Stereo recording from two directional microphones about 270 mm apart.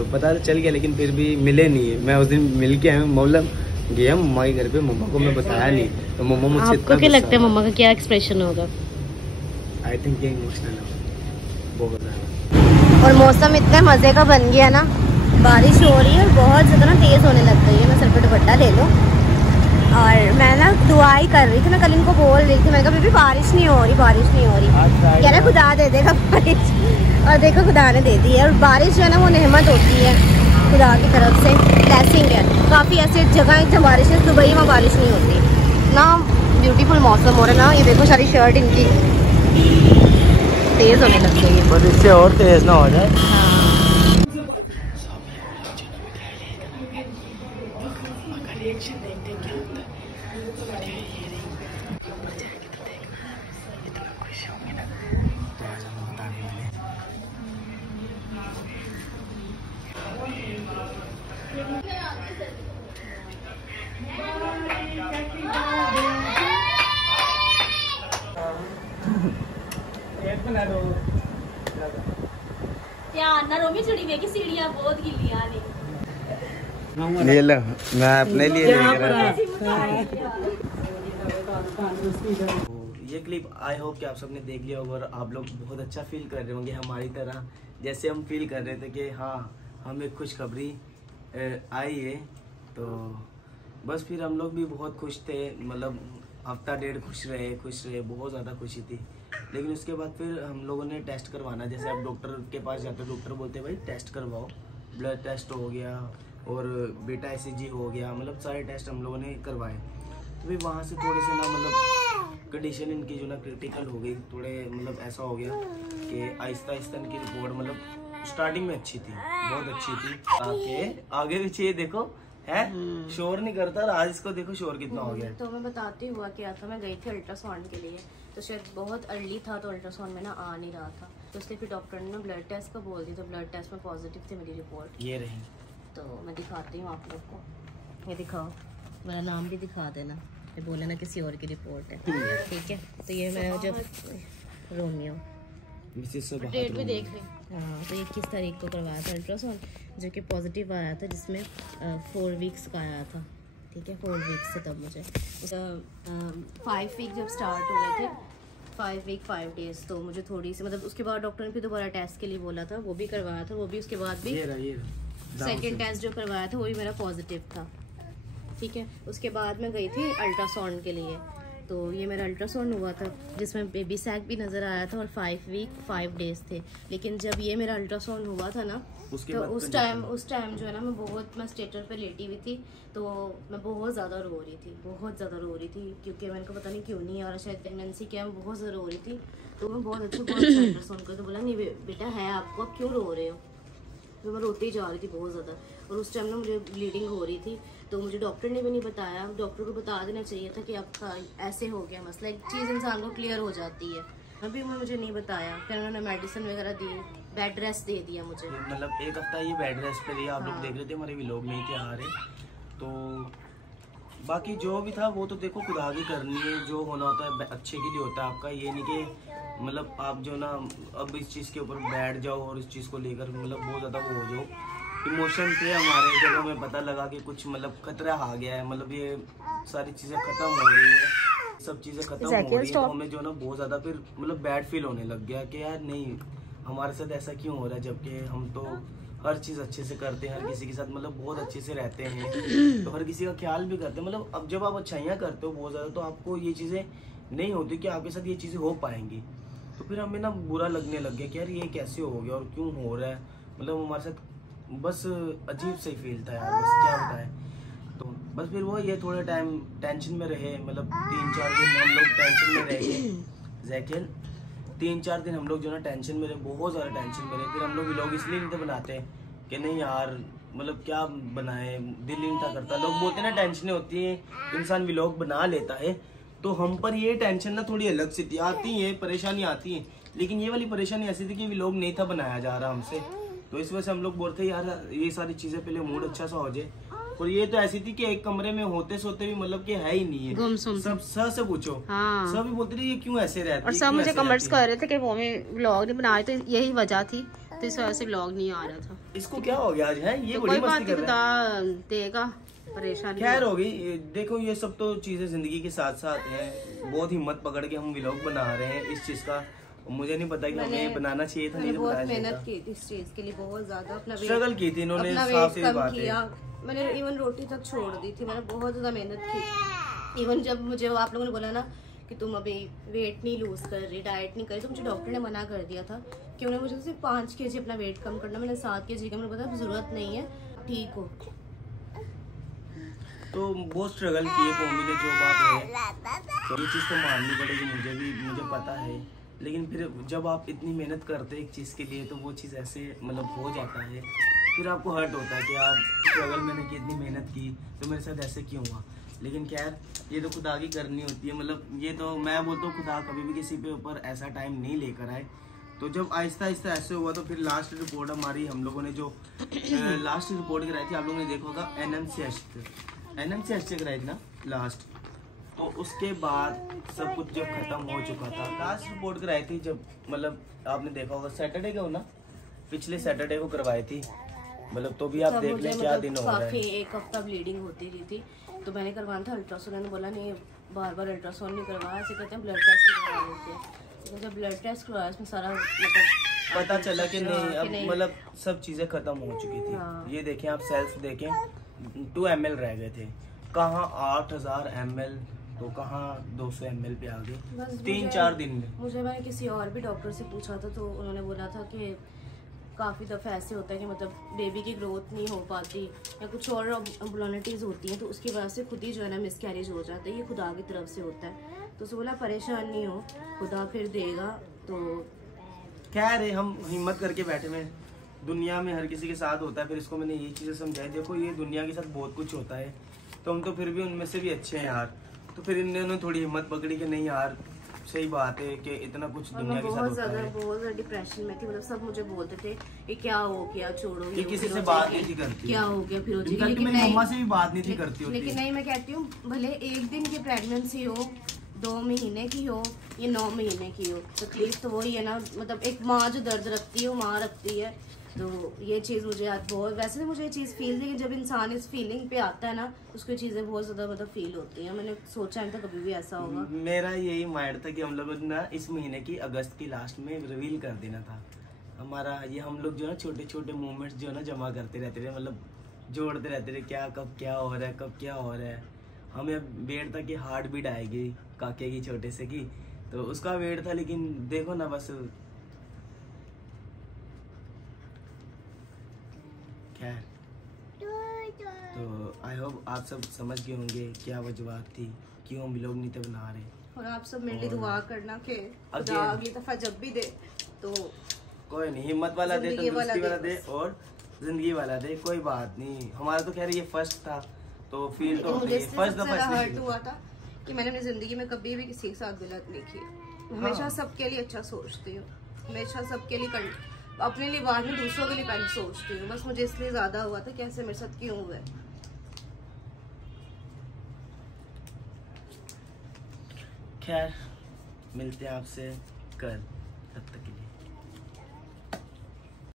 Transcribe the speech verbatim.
पता चल गया लेकिन फिर भी मिले नहीं। मैं उस दिन मिल के आया, मतलब गया मम्मा के घर पे, मम्मा को मैं बताया नहीं तो मम्मा मुझसे। आपको क्या लगता है मम्मा का क्या एक्सप्रेशन होगा? आई थिंक इमोशनल बहुत ज़्यादा। और मौसम इतने मज़े का बन गया ना, बारिश हो रही है और बहुत ज़्यादा ना तेज़ होने लग गई है। मैं सर पे दुपट्टा ले लूँ और मैं ना दुआ ही कर रही थी। मैं कल इनको बोल रही थी, मैंने कहा बेबी बारिश नहीं हो रही, बारिश नहीं हो रही, कह रहा खुदा दे देगा बारिश। और देखो खुदा ने दे दी है। और बारिश जो है ना वो नेमत होती है खुदा की तरफ से, ब्लेसिंग है। काफ़ी ऐसे जगह है जहाँ बारिश है, दुबई में बारिश नहीं होती ना। ब्यूटीफुल मौसम हो रहा है ना। ये देखो सारी शर्ट इनकी तेज़ होने लग गई है, बस इससे और तेज़ ना हो जाए। ले लो, मैं अपने लिए ये क्लिप आई होप कि आप सबने देख लिया होगा और आप लोग बहुत अच्छा फील कर रहे होंगे हमारी तरह, जैसे हम फील कर रहे थे कि हाँ हमें खुशखबरी आई है। तो बस फिर हम लोग भी बहुत खुश थे, मतलब हफ्ता डेढ़ खुश रहे खुश रहे बहुत ज़्यादा खुशी थी। लेकिन उसके बाद फिर हम लोगों ने टेस्ट करवाना, जैसे आप डॉक्टर के पास जाते हो, डॉक्टर बोलते हैं भाई टेस्ट करवाओ, ब्लड टेस्ट हो गया और बीटा ईसीजी हो गया, मतलब सारे टेस्ट हम लोगों ने करवाए। तो फिर वहाँ से थोड़े से ना मतलब कंडीशन इनकी जो ना क्रिटिकल हो गई, थोड़े मतलब ऐसा हो गया कि आहिस्ता आहिस्ता इनकी रिपोर्ट मतलब स्टार्टिंग में अच्छी थी, बहुत अच्छी थी, आगे आगे पीछे देखो है शोर नहीं करता, और आज इसको देखो शोर कितना हो गया। तो मैं बताती हुआ क्या था, मैं गई थी अल्ट्रासाउंड के लिए, तो शायद बहुत अर्ली था तो अल्ट्रासाउंड में ना आ नहीं रहा था, तो इसलिए फिर डॉक्टर ने ना ब्लड टेस्ट का बोल दिया, तो ब्लड टेस्ट में पॉजिटिव थी मेरी रिपोर्ट। ये रही, तो मैं दिखाती हूँ आप लोग को, ये दिखाओ, मेरा नाम भी दिखा देना, ये बोले ना किसी और की रिपोर्ट है, ठीक है। तो ये मैं जब रोमियो डेट भी देख ली, हाँ, तो ये किस तारीख को करवाया था अल्ट्रासाउंड, जो कि पॉजिटिव आया था, जिसमें फोर वीक्स का आया था, ठीक है, फोर वीक्स से तब मुझे फाइव वीक जब स्टार्ट हो गए थे, फाइव वीक फाइव डेज, तो मुझे थोड़ी सी मतलब उसके बाद डॉक्टर ने फिर दोबारा टेस्ट के लिए बोला था, वो भी करवाया था, वो भी उसके बाद भी सेकेंड टेस्ट जो करवाया था वो भी मेरा पॉजिटिव था, ठीक है। उसके बाद मैं गई थी अल्ट्रासाउंड के लिए, तो ये मेरा अल्ट्रासाउंड हुआ था जिसमें बेबी सैक भी नज़र आया था और फाइव वीक फाइव डेज थे। लेकिन जब ये मेरा अल्ट्रासाउंड हुआ था ना, तो उस टाइम उस टाइम जो है ना मैं बहुत मैं स्ट्रेचर पे लेटी हुई थी, तो मैं बहुत ज़्यादा रो रही थी, बहुत ज़्यादा रो रही थी, क्योंकि मैंने को पता नहीं क्यों नहीं आ रहा, शायद प्रेगनेंसी क्या, मैं बहुत ज़्यादा रो रही थी। तो मैं बहुत अच्छा बहुत अच्छा अल्ट्रासाउंड कर, तो बोला नहीं बेटा है आपको, आप क्यों रो रहे हो, तो मैं रोती जा रही थी बहुत ज़्यादा। और उस टाइम ना मुझे ब्लीडिंग हो रही थी, तो मुझे डॉक्टर ने भी नहीं बताया, डॉक्टर को बता देना चाहिए था कि आपका ऐसे हो गया मसला, एक चीज़ इंसान को क्लियर हो जाती है, अभी मुझे नहीं बताया। फिर उन्होंने मेडिसिन वगैरह दी, बेड रेस्ट दे दिया मुझे, मतलब एक हफ्ता ये बेड रेस्ट पे दिया। आप लोग हाँ। देख रहे थे हमारे व्लॉग में क्या आ रहे, तो बाकी जो भी था वो तो देखो खुदा की करनी है, जो होना होता है अच्छे के लिए होता है आपका, ये नहीं कि मतलब आप जो ना अब इस चीज़ के ऊपर बैठ जाओ और इस चीज़ को लेकर मतलब बहुत ज़्यादा वो हो जाओ। इमोशन थे हमारे जब हमें पता लगा कि कुछ मतलब खतरा आ गया है, मतलब ये सारी चीज़ें ख़त्म हो रही है, सब चीज़ें ख़त्म हो रही है, तो हमें जो ना बहुत ज़्यादा फिर मतलब बैड फील होने लग गया कि यार नहीं हमारे साथ ऐसा क्यों हो रहा है, जबकि हम तो हर चीज़ अच्छे से करते हैं, हर किसी के साथ मतलब बहुत अच्छे से रहते हैं, तो हर किसी का ख्याल भी करते हैं। मतलब अब जब आप अच्छाइयाँ करते हो बहुत ज़्यादा, तो आपको ये चीज़ें नहीं होती कि आपके साथ ये चीज़ें हो पाएंगी, तो फिर हमें ना बुरा लगने लग गया कि यार ये कैसे हो गया और क्यों हो रहा है, मतलब हमारे साथ बस अजीब से फील था यार, बस क्या बताएं। तो बस फिर वो ये थोड़े टाइम टेंशन में रहे, मतलब तीन चार दिन हम लोग टेंशन में रहे। जैकिन तीन चार दिन हम लोग जो ना टेंशन में रहे, बहुत ज़्यादा टेंशन में रहे। फिर हम लोग व्लॉग इसलिए नहीं थे बनाते कि नहीं यार मतलब क्या बनाए, दिल ही नहीं था करता। लोग बोलते ना टेंशनें होती हैं, इंसान व्लॉग बना लेता है, तो हम पर ये टेंशन ना थोड़ी अलग से थी, आती है परेशानी आती है, लेकिन ये वाली परेशानी ऐसी थी कि व्लॉग नहीं था बनाया जा रहा हमसे। तो इस वजह से हम लोग बोलते यार ये सारी चीजें पहले मूड अच्छा सा हो जाए। और ये तो ऐसी थी कि एक कमरे में होते सोते भी मतलब कि है ही नहीं है, सब सर से पूछो हाँ। सब भी बोलते थे ये क्यों ऐसे रहते, और सब मुझे कमेंट्स कर रहे थे कि वो में व्लॉग नहीं बनाए, तो यही वजह थी, तो इस वजह से व्लॉग नहीं आ रहा था। इसको क्या हो गया आज है, ये कोई बात नहीं, खुदा देगा, परेशानी खैर हो गई। देखो ये सब तो चीजें जिंदगी के साथ साथ हैं, बहुत हिम्मत पकड़ के हम व्लॉग बना रहे हैं इस चीज का। मुझे नहीं पता कि हमें बनाना चाहिए था, नहीं तो बहुत मेहनत की इस चीज के लिए, बहुत ज्यादा अपना स्ट्रगल की थी इन्होंने, साफ सी बात है। मैंने इवन रोटी तक छोड़ दी थी, मैंने बहुत ज्यादा मेहनत की। इवन जब मुझे आप लोगों ने बोला ना कि तुम अभी वेट नहीं लूज कर रही, डाइट नहीं कर रही, तो मुझे डॉक्टर ने मना कर दिया था कि उन्हें मुझे सिर्फ पाँच के जी अपना वेट कम करना। मैंने सात के जी का, मैंने पता जरूरत नहीं है, ठीक हो। तो बहुत स्ट्रगल किए मम्मी ने, जो बात है तो ये चीज़ तो माननी पड़ेगी, मुझे भी मुझे पता है। लेकिन फिर जब आप इतनी मेहनत करते हैं एक चीज़ के लिए, तो वो चीज़ ऐसे मतलब हो जाता है, फिर आपको हर्ट होता है कि यार स्ट्रगल मैंने की, इतनी मेहनत की, तो मेरे साथ ऐसे क्यों हुआ। लेकिन खैर ये तो खुदा की करनी होती है, मतलब ये तो मैं बोलता हूँ खुदा कभी भी किसी पे ऊपर ऐसा टाइम नहीं लेकर आए। तो जब आहिस्ता आहिस्ता ऐसे हुआ, तो फिर लास्ट रिपोर्ट हमारी हम लोगों ने जो लास्ट रिपोर्ट कराई थी, आप लोगों ने देखा होगा N M C H N M C H से कराई थी ना लास्ट। तो उसके बाद सब कुछ जब खत्म हो चुका था, लास्ट रिपोर्ट कराई थी जब मतलब आपने देखा होगा सैटरडे को ना, पिछले सैटरडे को करवाई थी, मतलब तो भी आप देख लें क्या दिन हो रहा है। एक हफ्ता ब्लीडिंग होती रही थी, तो मैंने करवाना था अल्ट्रासाउंड, मैंने बोला नहीं बार बार अल्ट्रासाउंड नहीं करवाया, ऐसे कहते हैं ब्लड टेस्ट करवा देते हैं। तो जब ब्लड टेस्ट करवाया उसमें सारा मतलब पता चला कि नहीं, अब मतलब सब चीजें खत्म हो चुकी थी। हाँ। ये देखें आप सेल्स देखें, टू एम एल रह गए थे, कहाँ आठ हजार एम एल तो कहाँ दो सौ एम एल पे आ गए तीन चार दिन में। मुझे मैंने किसी और भी डॉक्टर से पूछा था, तो उन्होंने बोला था कि काफ़ी दफ़ा ऐसे होता है कि मतलब बेबी की ग्रोथ नहीं हो पाती या कुछ और अबनॉर्मलिटीज़ होती हैं, तो उसकी वजह से खुद ही जो है ना मिसकैरेज हो जाता है, ये खुदा की तरफ से होता है। तो उसने बोला परेशान नहीं हो, खुदा फिर देगा। तो खैर है, हम हिम्मत करके बैठे हुए, दुनिया में हर किसी के साथ होता है। फिर इसको मैंने ये चीज़ें समझाई, देखो ये दुनिया के साथ बहुत कुछ होता है, तो हम तो फिर भी उनमें से भी अच्छे हैं यार। तो फिर इन्होंने थोड़ी हिम्मत पकड़ी कि नहीं यार सही बात है कि इतना कुछ दुनिया के साथ होता है। बहुत ज्यादा डिप्रेशन में थी, मतलब सब मुझे बोलते थे ये क्या हो गया, छोड़ो ये, किसी से बात नहीं थी करती, क्या हो गया फिर हो जाएगी, लेकिन मेरी मम्मा से भी बात नहीं थी करती होती। लेकिन नहीं, मैं कहती हूँ भले एक दिन की प्रेगनेंसी हो, दो महीने की हो या नौ महीने की हो, तकलीफ तो वही है ना। मतलब एक माँ जो दर्द रखती है वो माँ रखती है। तो ये चीज़ मुझे आज बहुत, वैसे तो मुझे ये चीज़ फील थी कि जब इंसान इस फीलिंग पे आता है ना, उसको चीज़ें बहुत ज़्यादा मतलब फील होती हैं। मैंने सोचा नहीं था कभी भी ऐसा होगा। मेरा यही माइंड था कि हम लोगों ने ना इस महीने की अगस्त की लास्ट में रिवील कर देना था हमारा। ये हम लोग जो है छोटे छोटे मोमेंट्स जो है ना जमा करते रहते थे, मतलब जोड़ते रहते थे, क्या कब क्या हो रहा है, कब क्या हो रहा है। हमें वेट था कि हार्ट बीट आएगी काके की छोटे से की, तो उसका वेट था। लेकिन देखो ना बस खैर, तो आई होप आप सब समझ गए होंगे क्या वजूहत थी, क्यों हम लोग नहीं थे बना रहे। और आप सब मेरे लिए दुआ करना कि खुदा अगली दफा जब भी दे तो कोई नहीं, हिम्मत वाला दे, तंदुरुस्ती वाला दे और जिंदगी वाला दे, कोई बात नहीं। हमारा तो खैर ये फर्स्ट था, तो फील तो फर्स्ट दफा हर्ट हुआ था कि मैंने अपनी जिंदगी में कभी भी किसी के साथ गलत नहीं की। हमेशा सबके लिए अच्छा सोचती हूँ, हमेशा सबके लिए, अपने लिए बाद में दूसरों के लिए पहले सोचती हूँ। बस मुझे इसलिए ज्यादा हुआ था कि ऐसे मेरे साथ क्यों हुआ है। खैर मिलते हैं आपसे कल, तब तक के लिए।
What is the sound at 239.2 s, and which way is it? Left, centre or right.
Speech, centre.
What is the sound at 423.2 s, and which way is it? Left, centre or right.
A man's voice, centre.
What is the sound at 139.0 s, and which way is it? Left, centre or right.
A woman's voice, left.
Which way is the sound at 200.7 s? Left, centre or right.
Centre.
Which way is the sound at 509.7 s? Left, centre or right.
Centre.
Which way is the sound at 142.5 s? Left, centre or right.
Left.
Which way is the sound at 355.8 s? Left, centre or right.
Centre.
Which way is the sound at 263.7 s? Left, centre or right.
Centre.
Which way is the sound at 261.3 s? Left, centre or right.
Centre.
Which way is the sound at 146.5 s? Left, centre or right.
Centre.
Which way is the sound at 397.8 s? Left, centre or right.
Centre.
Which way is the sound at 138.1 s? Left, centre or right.
Centre.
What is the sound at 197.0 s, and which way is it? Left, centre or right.
Speech, centre.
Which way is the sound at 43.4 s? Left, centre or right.
Left.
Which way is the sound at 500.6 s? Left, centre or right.
Centre.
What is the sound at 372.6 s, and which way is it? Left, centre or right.
Speech, centre.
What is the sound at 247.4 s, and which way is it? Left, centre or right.
Speech, centre.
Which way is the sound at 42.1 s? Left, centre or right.
Centre.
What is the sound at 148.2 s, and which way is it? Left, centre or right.
A woman's voice, left.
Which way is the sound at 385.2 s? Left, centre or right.
Centre.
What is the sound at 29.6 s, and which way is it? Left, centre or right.
Speech, left.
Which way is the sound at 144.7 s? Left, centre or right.
Left.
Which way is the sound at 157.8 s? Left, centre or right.
Centre.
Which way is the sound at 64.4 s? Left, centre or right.
Centre.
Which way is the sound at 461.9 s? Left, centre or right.
Centre.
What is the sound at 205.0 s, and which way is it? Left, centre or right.
A woman's voice, centre.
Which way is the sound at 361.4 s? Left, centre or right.
Centre.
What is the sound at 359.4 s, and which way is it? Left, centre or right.
Speech, centre.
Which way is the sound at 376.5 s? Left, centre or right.
Left.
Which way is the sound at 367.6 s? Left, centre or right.
Centre.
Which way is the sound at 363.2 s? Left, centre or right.
Centre.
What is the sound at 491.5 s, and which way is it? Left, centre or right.
A man's voice, centre.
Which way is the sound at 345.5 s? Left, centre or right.
Centre.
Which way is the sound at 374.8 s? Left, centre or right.
Centre.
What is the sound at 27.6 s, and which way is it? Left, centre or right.
Speech, centre.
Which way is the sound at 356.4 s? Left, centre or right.
Centre.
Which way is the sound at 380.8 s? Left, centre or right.
Centre.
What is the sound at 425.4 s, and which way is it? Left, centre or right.
A man's voice, centre.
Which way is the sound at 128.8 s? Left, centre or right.
Centre.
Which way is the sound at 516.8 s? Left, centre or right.
Centre.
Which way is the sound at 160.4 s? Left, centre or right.
Centre.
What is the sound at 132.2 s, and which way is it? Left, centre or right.
Speech, centre.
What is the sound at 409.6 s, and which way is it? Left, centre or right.
A man's voice, centre.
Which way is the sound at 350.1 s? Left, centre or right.
Centre.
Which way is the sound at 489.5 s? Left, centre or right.
Centre.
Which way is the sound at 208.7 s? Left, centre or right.
Centre.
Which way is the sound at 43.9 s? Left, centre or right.
Left.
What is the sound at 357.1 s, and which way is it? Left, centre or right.
Speech, centre.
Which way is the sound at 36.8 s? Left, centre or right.
Centre.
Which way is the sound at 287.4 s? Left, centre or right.
Centre.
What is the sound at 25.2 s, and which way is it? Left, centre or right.
Speech, centre.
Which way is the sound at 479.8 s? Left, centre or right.
Centre.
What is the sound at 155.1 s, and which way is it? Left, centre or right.
A woman's voice, left.